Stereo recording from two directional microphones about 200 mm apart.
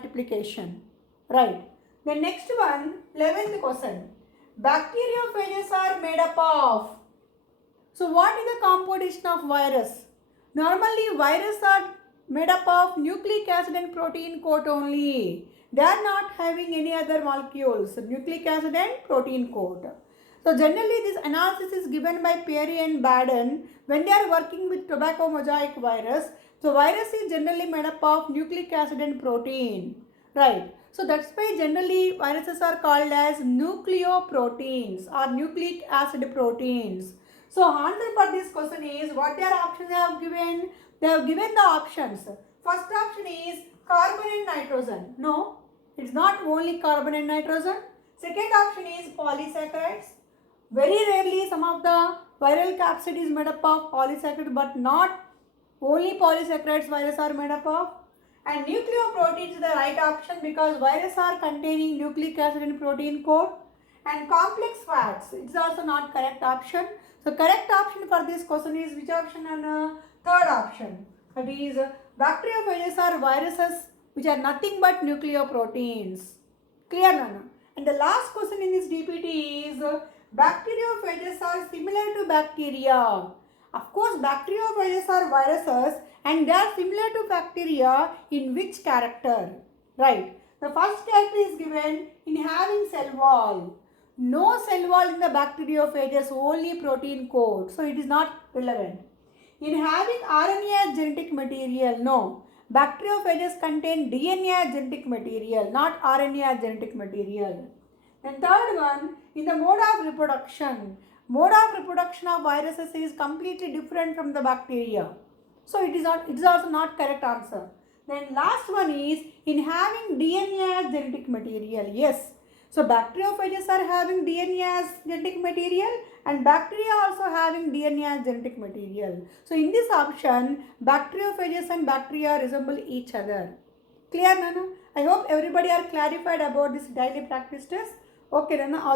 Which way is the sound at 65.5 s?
20° left (ahead or behind).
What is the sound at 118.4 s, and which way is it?
A woman's voice, 10° left (ahead or behind).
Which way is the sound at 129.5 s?
15° left (ahead or behind).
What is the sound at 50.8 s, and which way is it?
A woman's voice, 15° left (ahead or behind).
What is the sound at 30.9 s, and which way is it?
A woman's voice, 20° left (ahead or behind).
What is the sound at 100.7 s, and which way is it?
A woman's voice, 15° left (ahead or behind).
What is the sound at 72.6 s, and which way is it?
A woman's voice, 20° left (ahead or behind).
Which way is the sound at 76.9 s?
20° left (ahead or behind).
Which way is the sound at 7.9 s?
20° left (ahead or behind).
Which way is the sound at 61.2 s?
20° left (ahead or behind).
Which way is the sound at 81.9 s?
15° left (ahead or behind).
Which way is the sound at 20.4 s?
20° left (ahead or behind).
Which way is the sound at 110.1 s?
20° left (ahead or behind).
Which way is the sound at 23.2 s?
15° left (ahead or behind).